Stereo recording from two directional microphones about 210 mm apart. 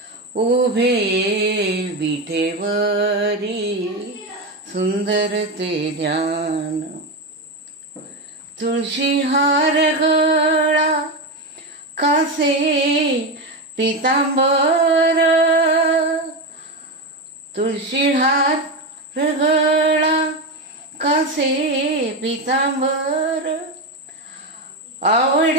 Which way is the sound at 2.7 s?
50° right (ahead or behind).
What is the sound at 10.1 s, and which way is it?
Music, 30° right (ahead or behind).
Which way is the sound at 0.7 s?
50° right (ahead or behind).